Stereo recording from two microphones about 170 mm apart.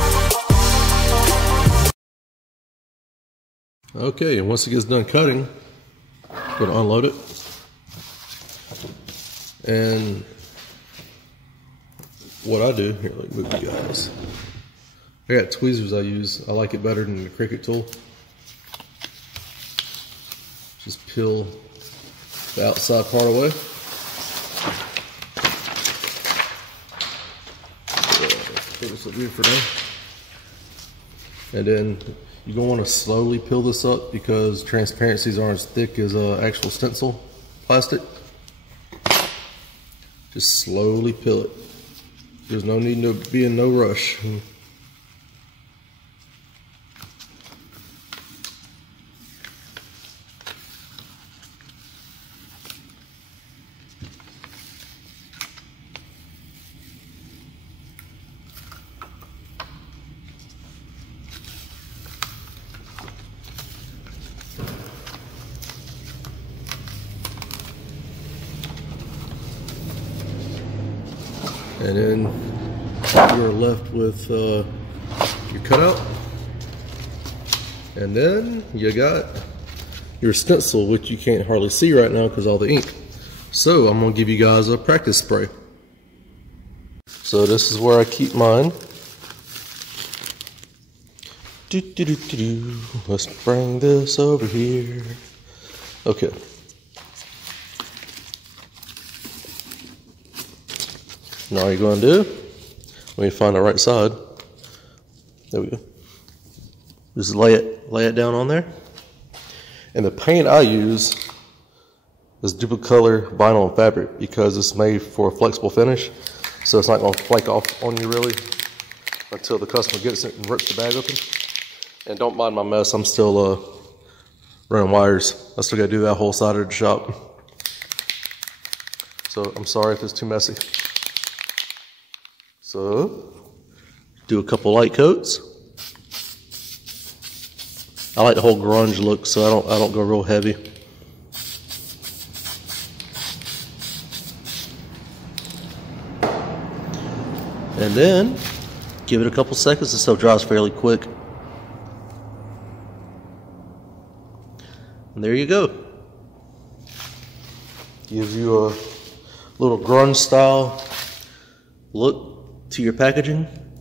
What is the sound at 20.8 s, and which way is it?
Speech, 65° left (ahead or behind).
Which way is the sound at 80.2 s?
45° left (ahead or behind).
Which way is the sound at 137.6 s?
5° left (ahead or behind).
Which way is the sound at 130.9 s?
65° right (ahead or behind).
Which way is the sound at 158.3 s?
15° right (ahead or behind).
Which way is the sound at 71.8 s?
75° left (ahead or behind).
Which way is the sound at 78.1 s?
85° left.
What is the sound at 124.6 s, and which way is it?
Speech, centre (ahead or behind).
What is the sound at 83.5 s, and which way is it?
Speech, 80° left.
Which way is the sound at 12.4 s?
50° left (ahead or behind).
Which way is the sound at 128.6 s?
60° right (ahead or behind).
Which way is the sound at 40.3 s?
70° left (ahead or behind).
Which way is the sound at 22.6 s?
65° left (ahead or behind).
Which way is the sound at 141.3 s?
10° right (ahead or behind).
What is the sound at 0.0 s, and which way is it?
Music, centre (ahead or behind).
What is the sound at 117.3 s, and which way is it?
Speech, 10° right (ahead or behind).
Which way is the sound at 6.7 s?
40° left (ahead or behind).